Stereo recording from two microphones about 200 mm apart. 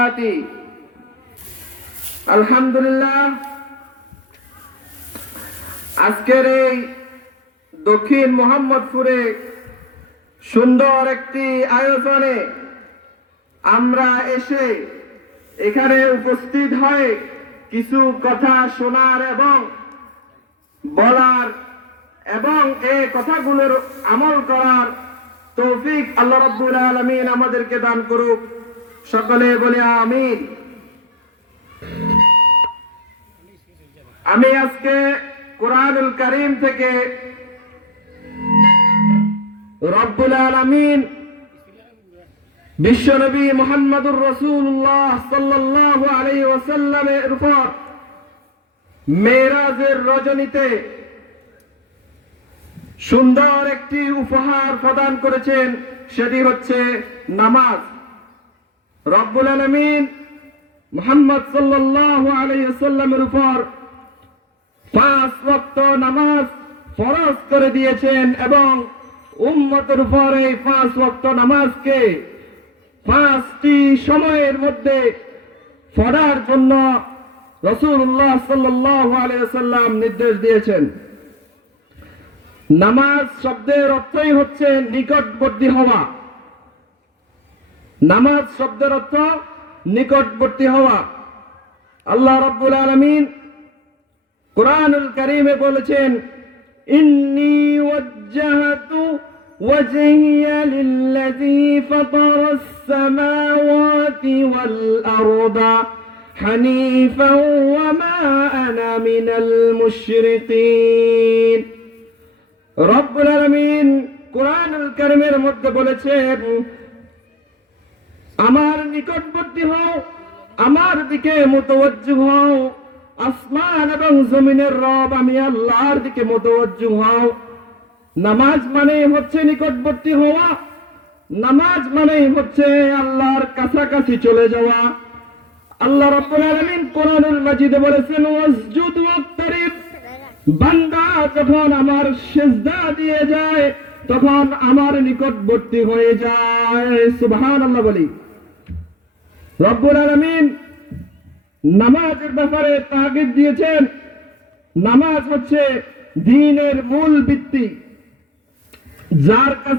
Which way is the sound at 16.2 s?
45° right (ahead or behind).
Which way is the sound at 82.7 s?
55° right (ahead or behind).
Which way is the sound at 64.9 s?
55° right (ahead or behind).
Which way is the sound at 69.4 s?
55° right (ahead or behind).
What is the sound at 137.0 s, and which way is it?
A man's voice, 55° right (ahead or behind).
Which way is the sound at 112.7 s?
55° right (ahead or behind).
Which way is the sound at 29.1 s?
55° right (ahead or behind).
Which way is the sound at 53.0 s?
50° right (ahead or behind).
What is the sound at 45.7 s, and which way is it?
A man's voice, 55° right (ahead or behind).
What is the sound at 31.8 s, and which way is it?
Music, 55° right (ahead or behind).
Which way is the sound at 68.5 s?
55° right (ahead or behind).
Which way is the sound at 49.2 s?
50° right (ahead or behind).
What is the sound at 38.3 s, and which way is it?
Music, 50° right (ahead or behind).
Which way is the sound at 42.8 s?
50° right (ahead or behind).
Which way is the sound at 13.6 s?
50° right (ahead or behind).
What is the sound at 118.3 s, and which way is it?
A man's voice, 55° right (ahead or behind).